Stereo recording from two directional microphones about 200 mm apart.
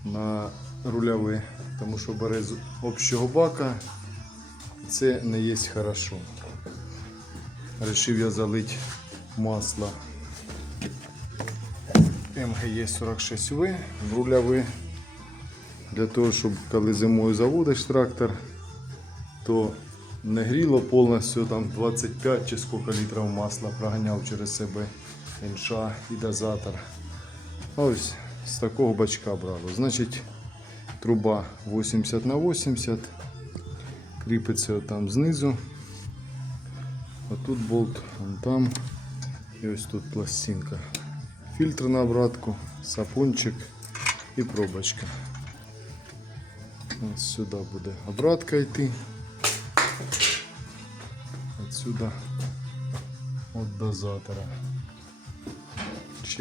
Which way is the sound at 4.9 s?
20° left (ahead or behind).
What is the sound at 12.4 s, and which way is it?
Speech, 10° left (ahead or behind).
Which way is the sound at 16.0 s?
15° left (ahead or behind).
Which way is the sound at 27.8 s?
20° left (ahead or behind).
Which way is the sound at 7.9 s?
15° left (ahead or behind).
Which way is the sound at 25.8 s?
15° left (ahead or behind).